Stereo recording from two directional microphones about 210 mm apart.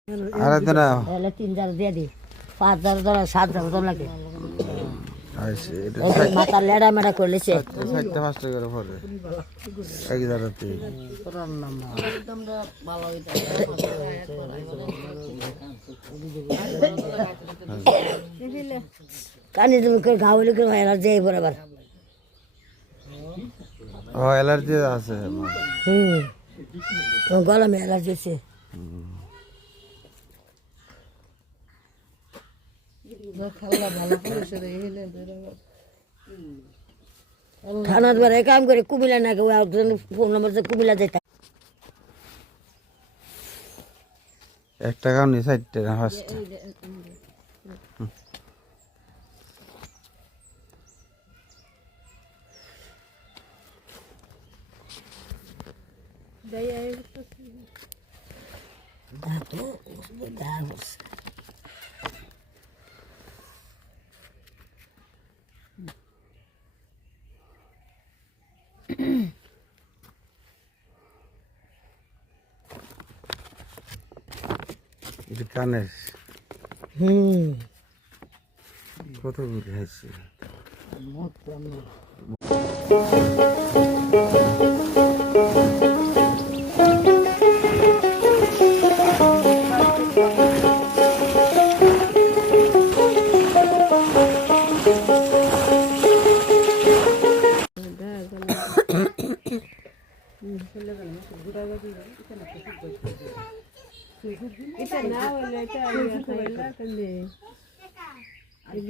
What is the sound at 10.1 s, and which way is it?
Speech, 15° left (ahead or behind).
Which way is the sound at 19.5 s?
55° right (ahead or behind).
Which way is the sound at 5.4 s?
5° left (ahead or behind).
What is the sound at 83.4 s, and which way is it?
Music, 40° left (ahead or behind).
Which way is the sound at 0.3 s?
Centre (ahead or behind).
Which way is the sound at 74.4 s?
20° right (ahead or behind).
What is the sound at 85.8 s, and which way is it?
Music, 40° left (ahead or behind).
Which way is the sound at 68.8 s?
40° left (ahead or behind).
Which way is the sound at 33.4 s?
45° right (ahead or behind).